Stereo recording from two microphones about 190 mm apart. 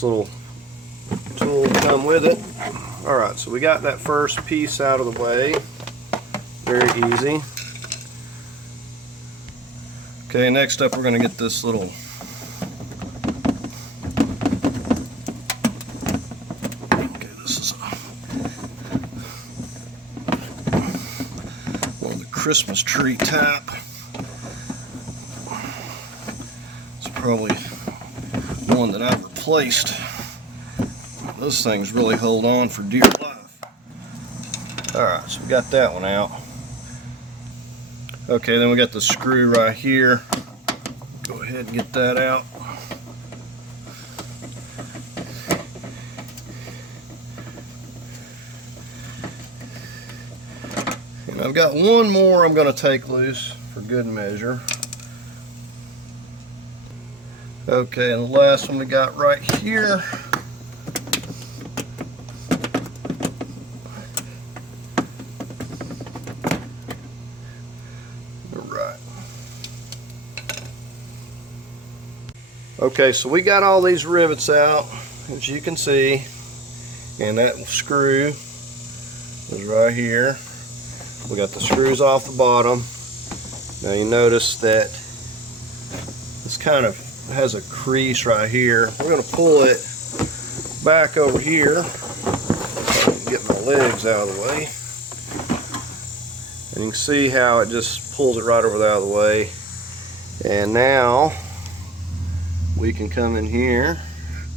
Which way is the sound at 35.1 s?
40° right (ahead or behind).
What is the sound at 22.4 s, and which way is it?
Speech, 65° right (ahead or behind).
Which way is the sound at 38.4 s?
65° right (ahead or behind).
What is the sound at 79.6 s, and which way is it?
Speech, 40° right (ahead or behind).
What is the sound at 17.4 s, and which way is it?
Whispering, 65° right (ahead or behind).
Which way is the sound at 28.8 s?
65° right (ahead or behind).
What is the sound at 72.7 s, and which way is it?
Speech, 15° right (ahead or behind).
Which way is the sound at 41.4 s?
55° right (ahead or behind).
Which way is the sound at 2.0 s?
35° right (ahead or behind).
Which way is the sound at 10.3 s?
65° right (ahead or behind).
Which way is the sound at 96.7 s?
20° right (ahead or behind).